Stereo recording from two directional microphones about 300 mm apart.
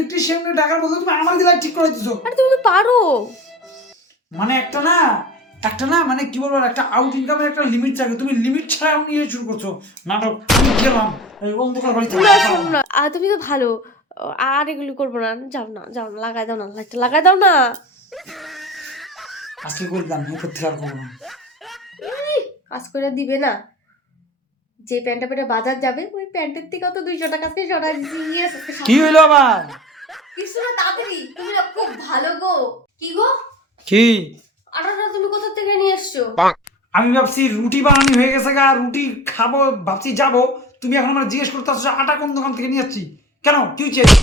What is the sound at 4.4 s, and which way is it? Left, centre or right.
A woman's voice, centre.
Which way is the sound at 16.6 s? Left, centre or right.
Left.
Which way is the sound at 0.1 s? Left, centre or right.
Centre.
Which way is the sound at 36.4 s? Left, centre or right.
Centre.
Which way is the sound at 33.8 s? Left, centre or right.
Centre.